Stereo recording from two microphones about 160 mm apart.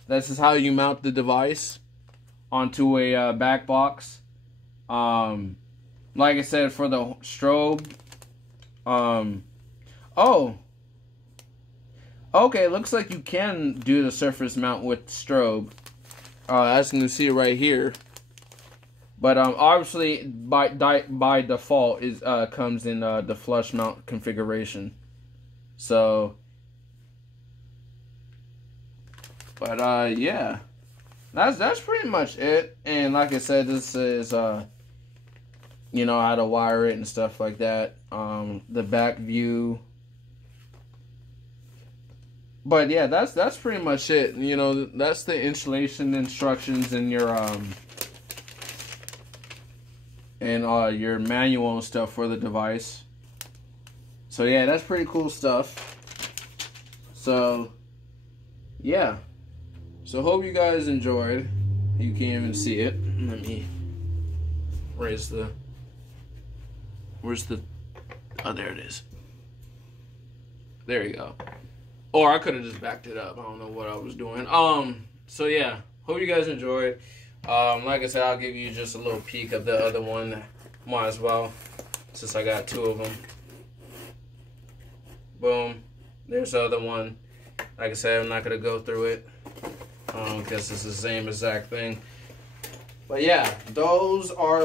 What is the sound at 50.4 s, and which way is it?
Speech, 15° left (ahead or behind).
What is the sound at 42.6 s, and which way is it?
Speech, 20° left (ahead or behind).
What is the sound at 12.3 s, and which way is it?
Speech, 10° left (ahead or behind).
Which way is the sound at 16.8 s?
30° left (ahead or behind).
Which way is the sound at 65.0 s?
15° right (ahead or behind).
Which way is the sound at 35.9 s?
20° left (ahead or behind).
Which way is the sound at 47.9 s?
15° right (ahead or behind).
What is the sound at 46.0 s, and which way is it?
Speech, 10° left (ahead or behind).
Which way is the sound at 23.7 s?
10° left (ahead or behind).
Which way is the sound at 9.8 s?
10° left (ahead or behind).